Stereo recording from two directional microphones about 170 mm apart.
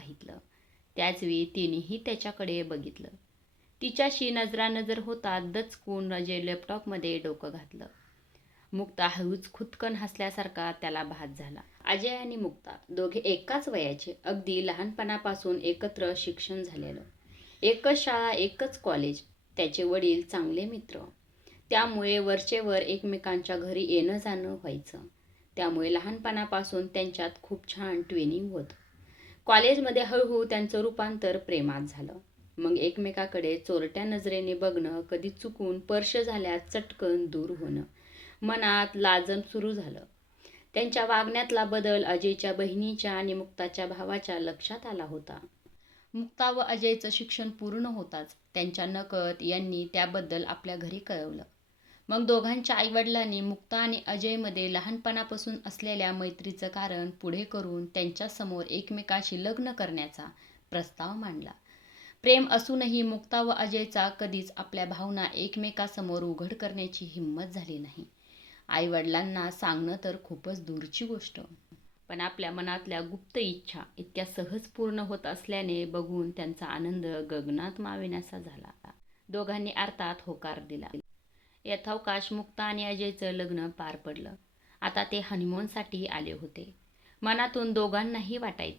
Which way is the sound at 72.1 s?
10° left (ahead or behind).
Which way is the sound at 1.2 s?
10° left (ahead or behind).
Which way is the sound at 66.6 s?
20° left (ahead or behind).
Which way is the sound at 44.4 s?
15° left (ahead or behind).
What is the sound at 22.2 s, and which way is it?
Speech, 10° left (ahead or behind).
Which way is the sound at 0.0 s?
10° left (ahead or behind).